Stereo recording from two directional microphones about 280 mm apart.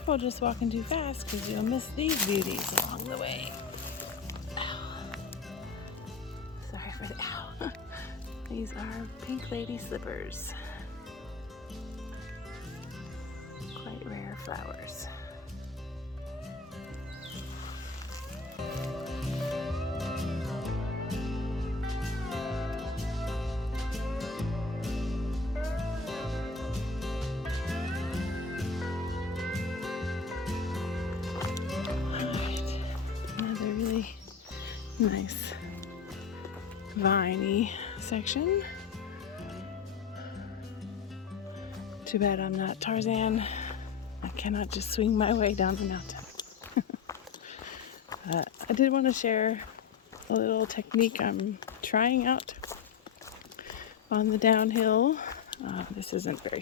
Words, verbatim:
Or just walking too fast because you'll miss these beauties along the way. Ow. Sorry for the ow. These are Pink Lady slippers. Quite rare flowers. Nice viney section. Too bad I'm not Tarzan. I cannot just swing my way down the mountain. uh, I did want to share a little technique I'm trying out on the downhill. Uh, this isn't very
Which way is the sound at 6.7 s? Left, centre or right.
Centre.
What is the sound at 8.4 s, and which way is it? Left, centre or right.
Speech, centre.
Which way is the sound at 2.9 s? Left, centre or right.
Left.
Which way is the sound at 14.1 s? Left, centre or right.
Centre.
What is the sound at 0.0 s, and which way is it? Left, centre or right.
Speech, centre.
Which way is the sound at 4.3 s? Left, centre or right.
Centre.